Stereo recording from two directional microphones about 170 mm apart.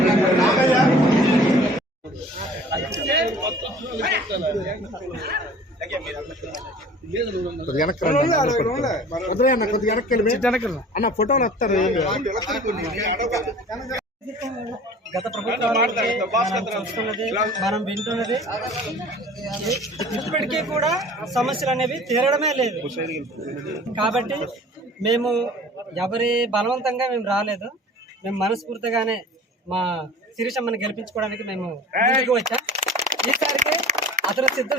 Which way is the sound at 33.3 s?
50° right (ahead or behind).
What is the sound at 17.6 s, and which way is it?
Mantra, centre (ahead or behind).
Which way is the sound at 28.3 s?
Centre (ahead or behind).